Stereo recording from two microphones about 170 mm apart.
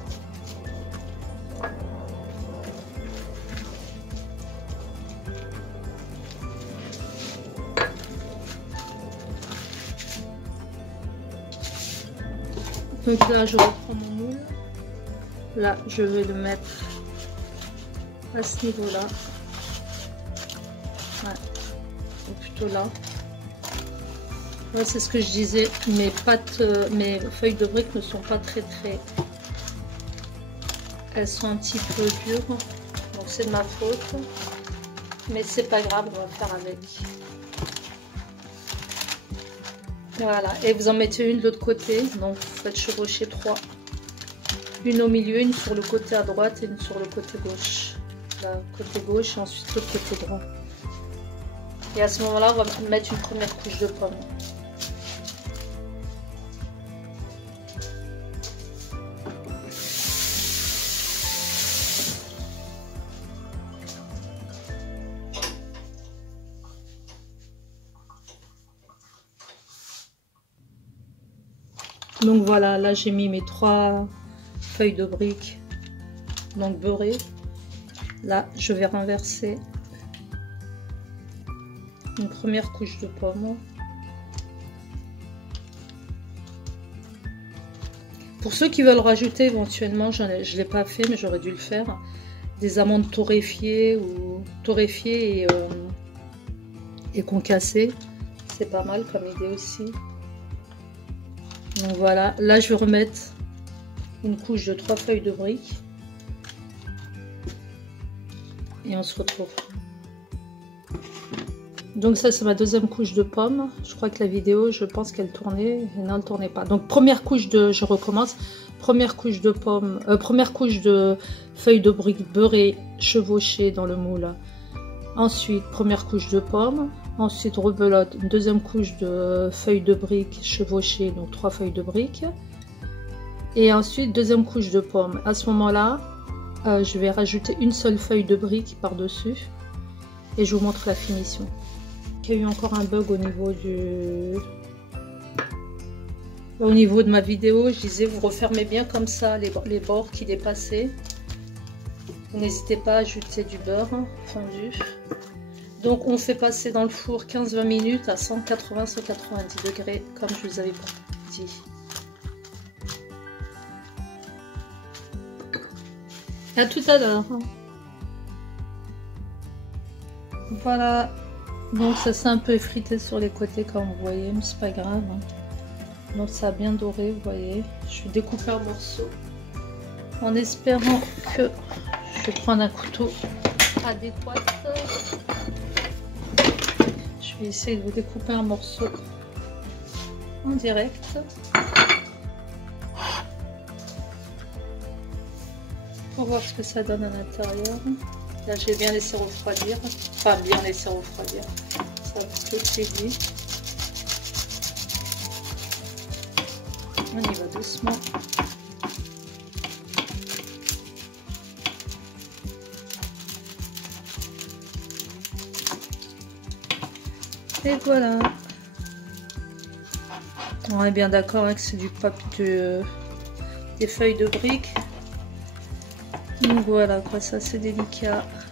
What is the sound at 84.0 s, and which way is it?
Music, centre (ahead or behind).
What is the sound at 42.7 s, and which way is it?
Speech, 70° right (ahead or behind).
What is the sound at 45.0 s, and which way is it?
Speech, 70° right (ahead or behind).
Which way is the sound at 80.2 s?
Centre (ahead or behind).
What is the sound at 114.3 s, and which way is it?
Speech, 20° right (ahead or behind).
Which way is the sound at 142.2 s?
35° right (ahead or behind).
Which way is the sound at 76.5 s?
55° right (ahead or behind).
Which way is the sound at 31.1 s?
80° right.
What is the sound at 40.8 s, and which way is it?
Speech, 70° right (ahead or behind).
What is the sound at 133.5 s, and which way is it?
Speech, 20° right (ahead or behind).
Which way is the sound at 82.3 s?
75° right (ahead or behind).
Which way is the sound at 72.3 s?
40° right (ahead or behind).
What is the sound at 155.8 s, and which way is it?
Speech, 60° right (ahead or behind).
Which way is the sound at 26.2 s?
90° right.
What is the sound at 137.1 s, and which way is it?
A woman's voice, 25° right (ahead or behind).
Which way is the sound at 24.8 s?
75° right (ahead or behind).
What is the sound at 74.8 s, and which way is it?
Speech, 70° right (ahead or behind).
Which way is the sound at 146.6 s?
50° right (ahead or behind).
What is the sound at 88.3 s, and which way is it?
Speech, 70° right (ahead or behind).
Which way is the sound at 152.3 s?
65° right (ahead or behind).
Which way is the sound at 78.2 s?
75° right (ahead or behind).